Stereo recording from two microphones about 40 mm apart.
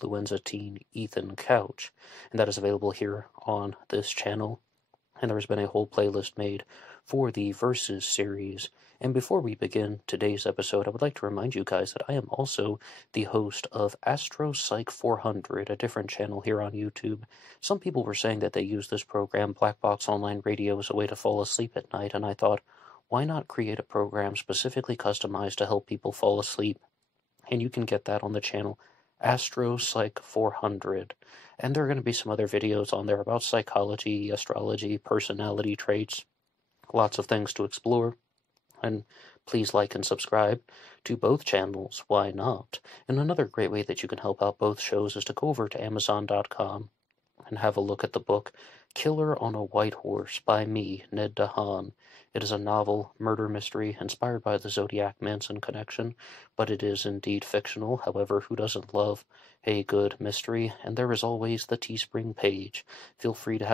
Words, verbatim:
influenza teen Ethan Couch, and that is available here on this channel. And there's been a whole playlist made for the Versus series. And before we begin today's episode, I would like to remind you guys that I am also the host of Astro Psych four hundred, a different channel here on YouTube. Some people were saying that they use this program, Black Box Online Radio, as a way to fall asleep at night, and I thought, why not create a program specifically customized to help people fall asleep? And you can get that on the channel Astro Psych four hundred. And there are going to be some other videos on there about psychology, astrology, personality traits, lots of things to explore. And please like and subscribe to both channels, why not? And another great way that you can help out both shows is to go over to Amazon dot com and have a look at the book Killer on a White Horse by me, Ned DeHaan. It is a novel, murder mystery, inspired by the Zodiac Manson connection, but it is indeed fictional. However, who doesn't love a good mystery? And there is always the Teespring page. Feel free to have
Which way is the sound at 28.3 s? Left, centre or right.
Left.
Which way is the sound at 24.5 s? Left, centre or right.
Left.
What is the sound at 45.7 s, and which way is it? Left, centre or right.
Speech, left.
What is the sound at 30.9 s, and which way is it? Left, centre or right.
Speech, left.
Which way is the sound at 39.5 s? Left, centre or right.
Left.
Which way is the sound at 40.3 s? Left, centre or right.
Left.